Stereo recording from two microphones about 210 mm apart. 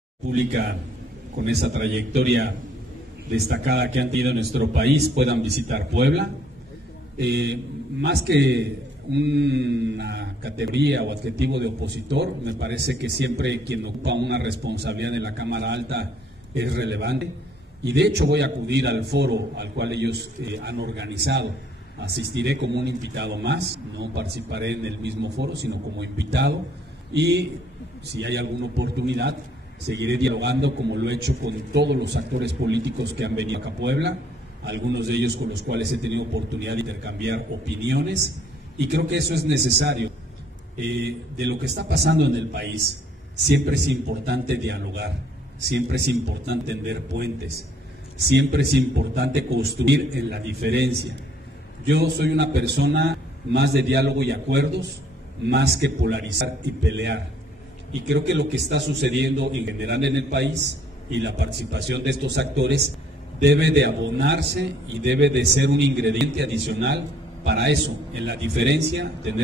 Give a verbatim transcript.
Pública con esa trayectoria destacada que han tenido en nuestro país puedan visitar Puebla. Eh, más que una categoría o adjetivo de opositor, me parece que siempre quien ocupa una responsabilidad en la Cámara Alta es relevante, y de hecho voy a acudir al foro al cual ellos eh, han organizado. Asistiré como un invitado más, no participaré en el mismo foro, sino como invitado, y si hay alguna oportunidad seguiré dialogando como lo he hecho con todos los actores políticos que han venido acá a Puebla, algunos de ellos con los cuales he tenido oportunidad de intercambiar opiniones, y creo que eso es necesario. Eh, de lo que está pasando en el país, siempre es importante dialogar, siempre es importante tender puentes, siempre es importante construir en la diferencia. Yo soy una persona más de diálogo y acuerdos, más que polarizar y pelear. Y creo que lo que está sucediendo en general en el país y la participación de estos actores debe de abonarse y debe de ser un ingrediente adicional para eso, en la diferencia, tener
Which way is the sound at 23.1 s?
55° right (ahead or behind).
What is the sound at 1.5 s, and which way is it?
A man's voice, 50° right (ahead or behind).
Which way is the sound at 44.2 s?
50° right (ahead or behind).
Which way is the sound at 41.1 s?
50° right (ahead or behind).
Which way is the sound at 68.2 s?
55° right (ahead or behind).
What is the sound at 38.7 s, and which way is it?
A man's voice, 55° right (ahead or behind).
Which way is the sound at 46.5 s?
50° right (ahead or behind).